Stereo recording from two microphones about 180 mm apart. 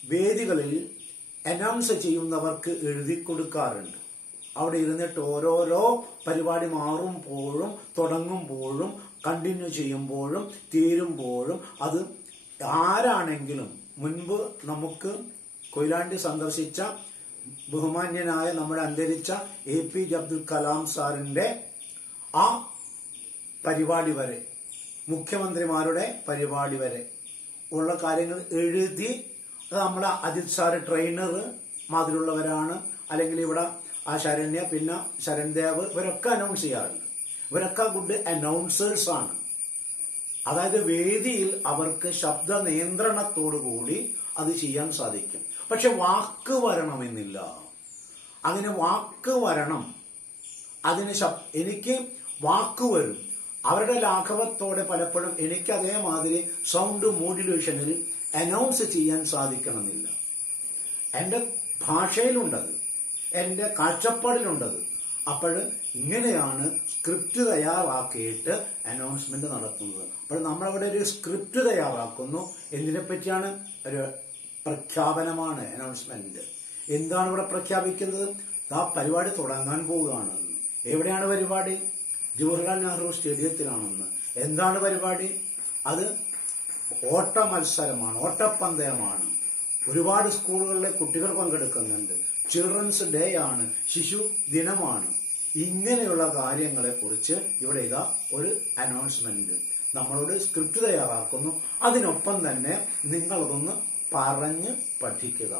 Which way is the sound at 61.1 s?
10° left (ahead or behind).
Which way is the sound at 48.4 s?
15° left (ahead or behind).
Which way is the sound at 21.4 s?
15° left (ahead or behind).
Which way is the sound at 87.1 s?
15° left (ahead or behind).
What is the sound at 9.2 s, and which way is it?
A man's voice, 10° left (ahead or behind).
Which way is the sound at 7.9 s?
10° left (ahead or behind).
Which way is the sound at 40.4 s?
10° left (ahead or behind).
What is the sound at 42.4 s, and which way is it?
A man's voice, 10° left (ahead or behind).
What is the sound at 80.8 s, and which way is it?
Speech, 10° left (ahead or behind).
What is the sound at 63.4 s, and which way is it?
Speech, 15° left (ahead or behind).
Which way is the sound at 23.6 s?
10° left (ahead or behind).